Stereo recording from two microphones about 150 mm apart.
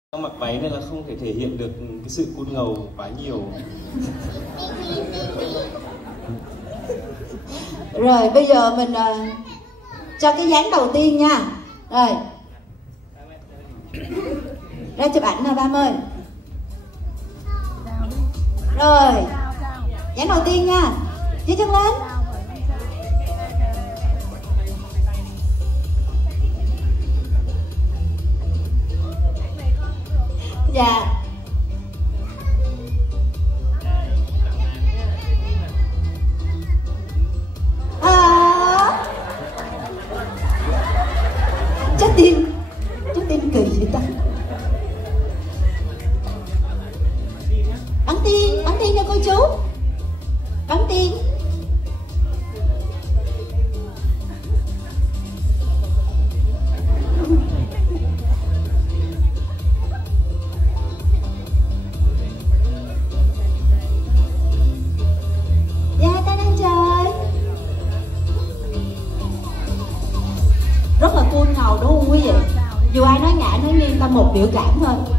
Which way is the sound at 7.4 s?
25° left (ahead or behind).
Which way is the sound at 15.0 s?
20° left (ahead or behind).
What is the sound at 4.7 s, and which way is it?
A man's voice, 25° left (ahead or behind).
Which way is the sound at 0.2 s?
20° left (ahead or behind).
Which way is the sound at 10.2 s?
25° left (ahead or behind).